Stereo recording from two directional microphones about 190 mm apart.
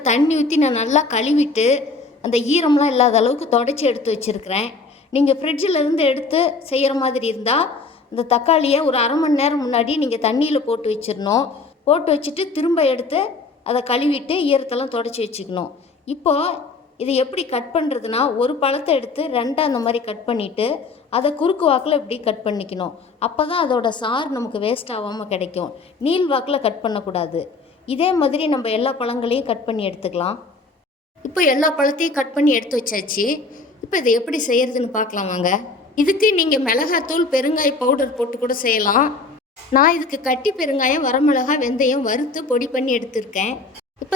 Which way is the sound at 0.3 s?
35° left (ahead or behind).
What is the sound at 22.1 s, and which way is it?
A woman's voice, 30° left (ahead or behind).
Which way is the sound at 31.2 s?
45° left (ahead or behind).